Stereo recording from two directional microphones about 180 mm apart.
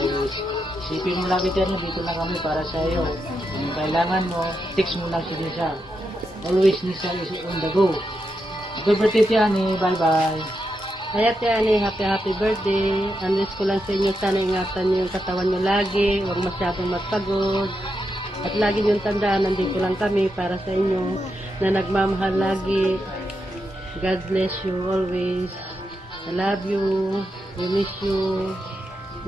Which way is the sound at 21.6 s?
10° right (ahead or behind).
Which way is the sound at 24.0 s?
5° right (ahead or behind).